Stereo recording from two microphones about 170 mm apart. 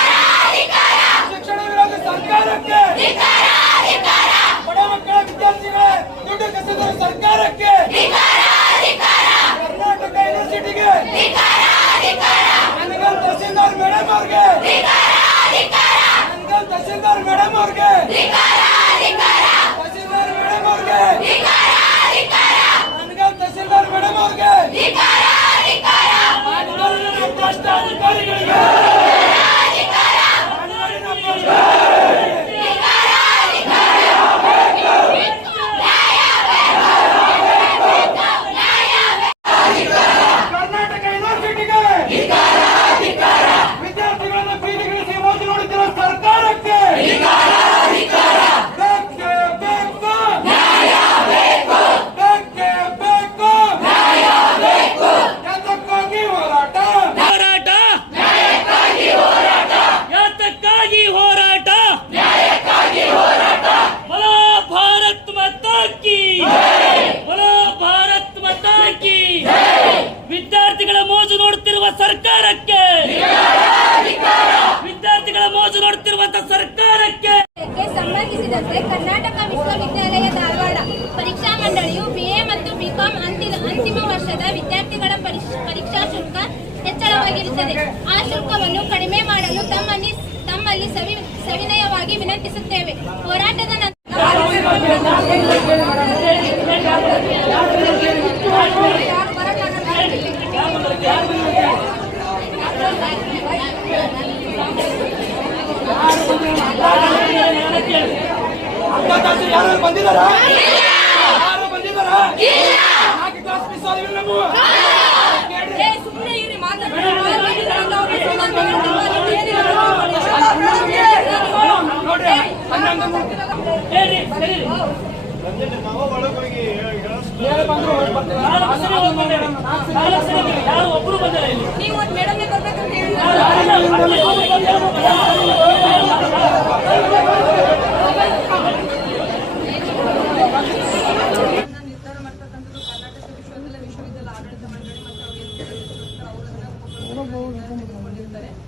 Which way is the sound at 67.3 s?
65° right (ahead or behind).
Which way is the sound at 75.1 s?
55° right (ahead or behind).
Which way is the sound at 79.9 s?
45° right (ahead or behind).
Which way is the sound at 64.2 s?
30° right (ahead or behind).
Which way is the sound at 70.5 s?
55° right (ahead or behind).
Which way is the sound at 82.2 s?
5° right (ahead or behind).